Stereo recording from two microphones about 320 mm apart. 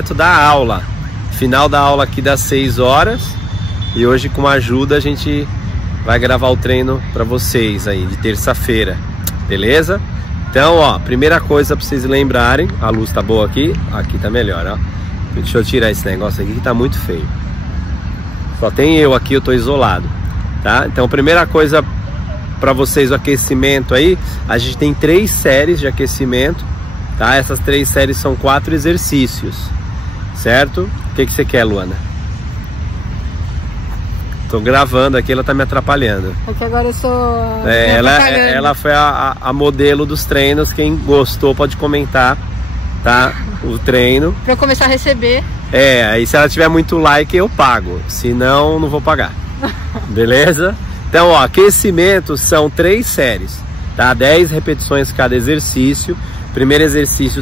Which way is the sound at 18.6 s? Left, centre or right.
Centre.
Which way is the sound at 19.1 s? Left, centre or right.
Centre.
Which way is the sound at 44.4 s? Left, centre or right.
Left.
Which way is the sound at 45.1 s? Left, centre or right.
Left.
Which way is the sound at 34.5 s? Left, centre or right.
Centre.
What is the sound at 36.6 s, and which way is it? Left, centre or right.
Speech, centre.